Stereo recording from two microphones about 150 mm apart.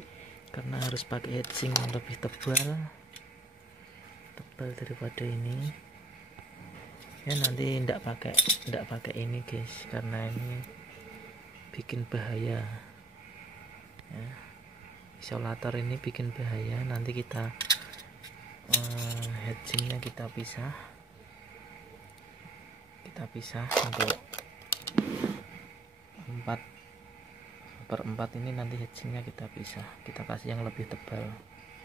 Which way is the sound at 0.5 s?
35° left (ahead or behind).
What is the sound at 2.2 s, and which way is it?
Speech, 25° left (ahead or behind).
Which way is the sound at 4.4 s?
10° left (ahead or behind).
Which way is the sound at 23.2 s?
5° left (ahead or behind).